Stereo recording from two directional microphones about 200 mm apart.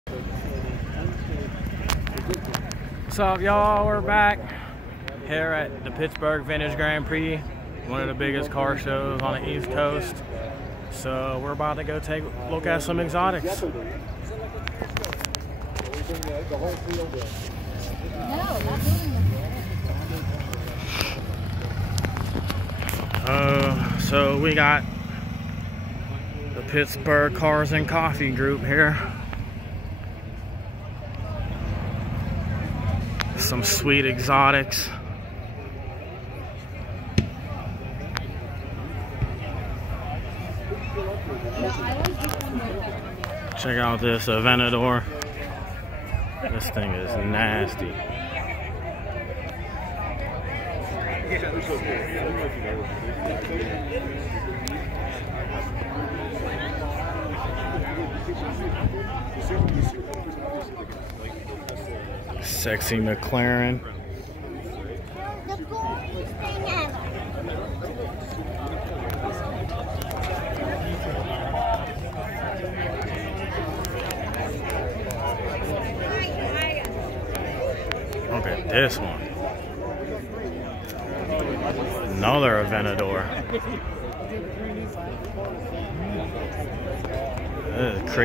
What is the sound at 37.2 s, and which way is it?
Basketball bounce, 50° right (ahead or behind).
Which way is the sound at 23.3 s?
5° right (ahead or behind).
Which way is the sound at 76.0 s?
50° left (ahead or behind).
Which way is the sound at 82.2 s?
Centre (ahead or behind).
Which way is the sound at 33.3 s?
10° right (ahead or behind).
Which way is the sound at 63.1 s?
15° left (ahead or behind).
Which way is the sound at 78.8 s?
5° left (ahead or behind).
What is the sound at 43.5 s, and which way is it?
Speech, 5° left (ahead or behind).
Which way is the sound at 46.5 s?
10° left (ahead or behind).